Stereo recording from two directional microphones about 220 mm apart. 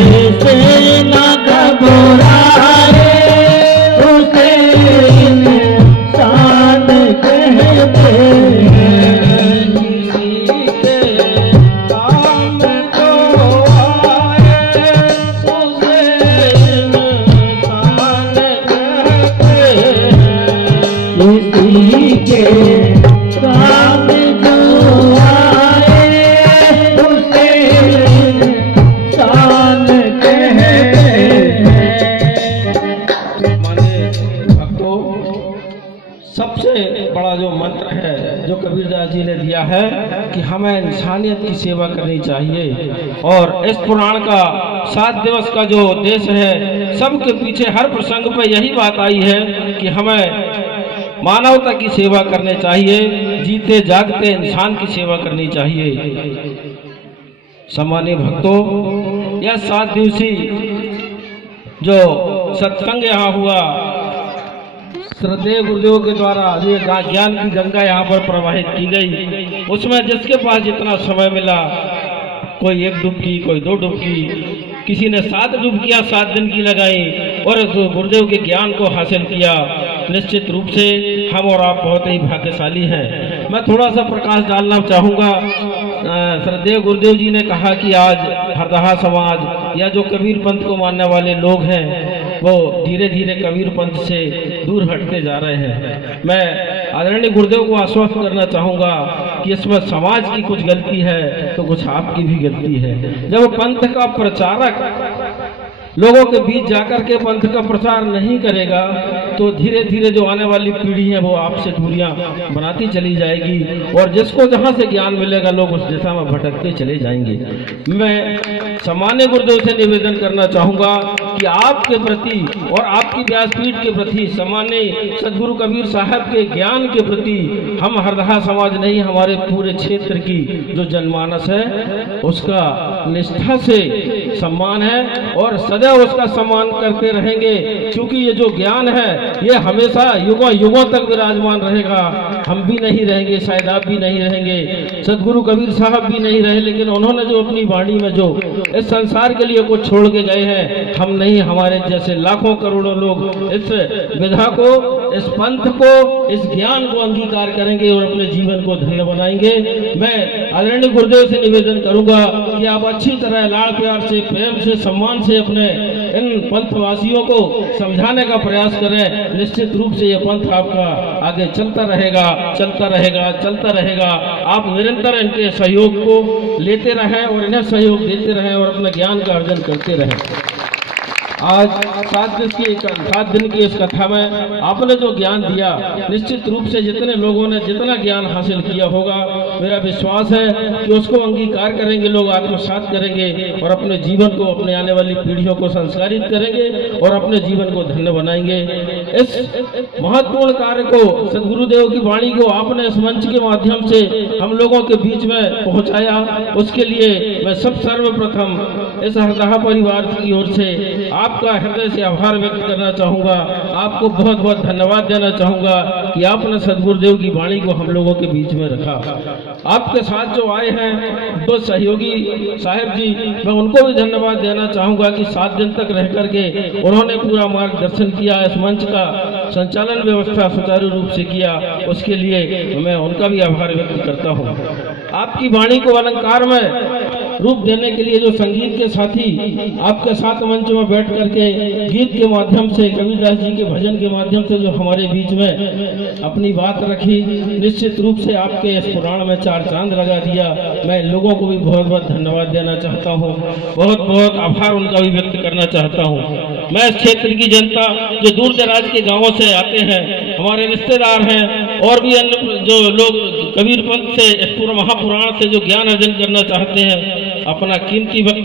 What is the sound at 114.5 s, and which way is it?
A man's voice, 55° left (ahead or behind).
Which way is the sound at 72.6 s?
45° left (ahead or behind).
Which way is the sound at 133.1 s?
50° left (ahead or behind).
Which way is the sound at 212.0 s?
45° left (ahead or behind).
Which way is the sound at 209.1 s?
50° left (ahead or behind).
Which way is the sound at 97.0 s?
55° left (ahead or behind).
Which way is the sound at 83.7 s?
55° left (ahead or behind).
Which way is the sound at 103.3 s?
50° left (ahead or behind).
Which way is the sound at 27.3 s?
40° left (ahead or behind).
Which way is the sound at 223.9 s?
50° left (ahead or behind).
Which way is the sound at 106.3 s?
55° left (ahead or behind).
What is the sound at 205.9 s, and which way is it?
A man's voice, 45° left (ahead or behind).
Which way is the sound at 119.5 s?
50° left (ahead or behind).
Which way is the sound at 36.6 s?
50° left (ahead or behind).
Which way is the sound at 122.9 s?
55° left (ahead or behind).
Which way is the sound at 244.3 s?
35° left (ahead or behind).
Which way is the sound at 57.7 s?
50° left (ahead or behind).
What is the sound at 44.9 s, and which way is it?
A man's voice, 45° left (ahead or behind).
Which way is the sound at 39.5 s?
40° left (ahead or behind).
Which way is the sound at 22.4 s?
40° left (ahead or behind).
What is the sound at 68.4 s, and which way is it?
A man's voice, 55° left (ahead or behind).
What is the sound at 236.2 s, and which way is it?
A man's voice, 45° left (ahead or behind).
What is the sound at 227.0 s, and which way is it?
A man's voice, 50° left (ahead or behind).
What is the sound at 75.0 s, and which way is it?
A man's voice, 50° left (ahead or behind).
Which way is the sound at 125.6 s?
50° left (ahead or behind).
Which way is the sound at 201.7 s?
50° left (ahead or behind).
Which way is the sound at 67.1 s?
40° left (ahead or behind).